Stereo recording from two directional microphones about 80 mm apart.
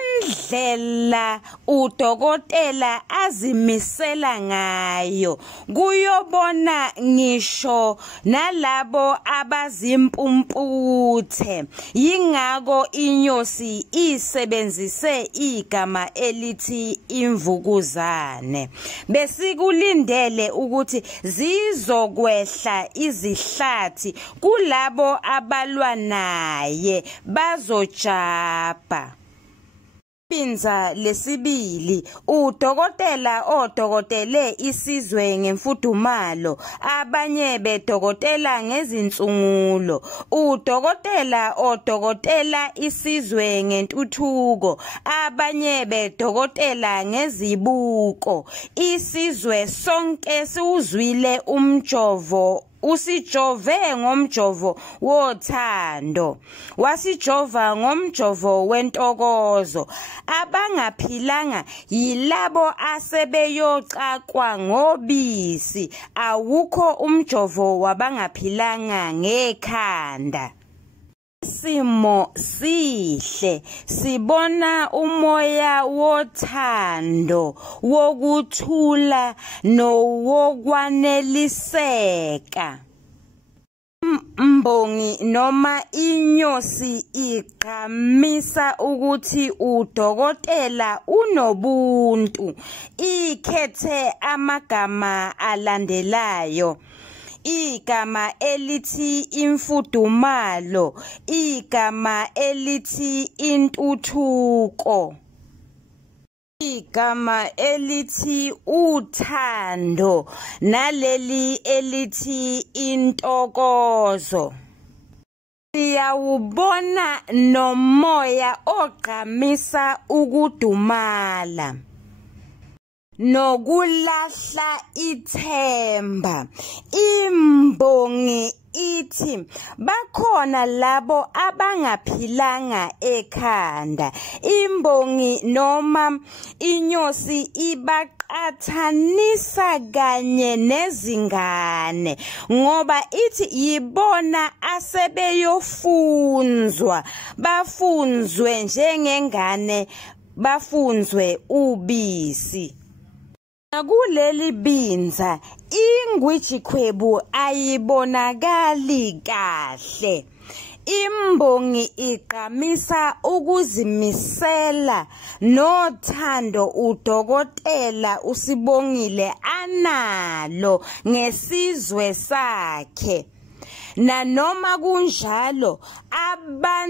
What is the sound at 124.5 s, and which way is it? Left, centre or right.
Speech, left.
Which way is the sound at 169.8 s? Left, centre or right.
Centre.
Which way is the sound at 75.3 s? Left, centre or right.
Centre.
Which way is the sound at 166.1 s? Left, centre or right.
Left.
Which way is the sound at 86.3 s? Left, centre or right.
Left.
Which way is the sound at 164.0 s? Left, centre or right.
Left.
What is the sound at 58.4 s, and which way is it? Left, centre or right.
Speech, centre.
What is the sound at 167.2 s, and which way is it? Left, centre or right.
A man's voice, left.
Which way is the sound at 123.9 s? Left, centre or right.
Left.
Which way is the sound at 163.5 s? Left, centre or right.
Centre.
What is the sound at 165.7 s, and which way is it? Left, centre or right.
A man's voice, left.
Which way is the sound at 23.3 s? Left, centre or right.
Centre.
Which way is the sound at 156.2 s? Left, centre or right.
Left.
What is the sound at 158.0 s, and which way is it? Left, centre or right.
Music, left.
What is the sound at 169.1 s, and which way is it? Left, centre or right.
Music, centre.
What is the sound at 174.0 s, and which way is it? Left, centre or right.
Speech, left.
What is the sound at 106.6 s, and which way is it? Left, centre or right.
Speech, left.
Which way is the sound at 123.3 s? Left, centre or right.
Left.